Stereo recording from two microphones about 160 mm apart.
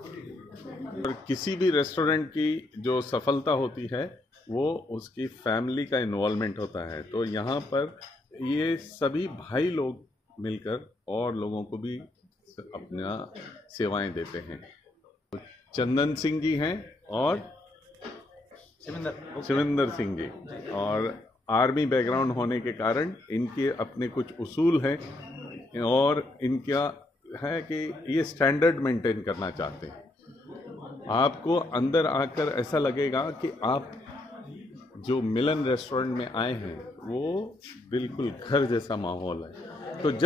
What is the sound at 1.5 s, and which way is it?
Speech, 25° left (ahead or behind).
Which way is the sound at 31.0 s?
25° left (ahead or behind).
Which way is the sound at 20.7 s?
15° left (ahead or behind).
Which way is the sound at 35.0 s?
35° left (ahead or behind).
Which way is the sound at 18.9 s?
10° left (ahead or behind).